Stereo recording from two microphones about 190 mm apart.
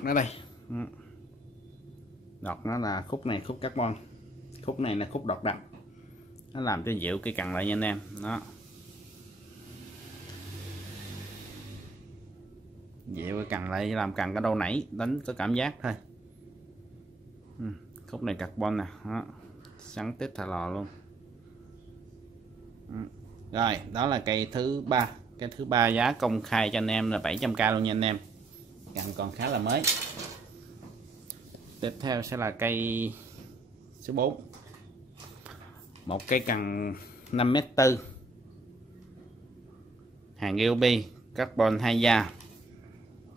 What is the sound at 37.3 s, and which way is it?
Speech, 25° left (ahead or behind).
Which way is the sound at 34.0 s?
50° right (ahead or behind).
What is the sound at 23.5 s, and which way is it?
Speech, 20° right (ahead or behind).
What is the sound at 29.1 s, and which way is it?
Speech, 60° right (ahead or behind).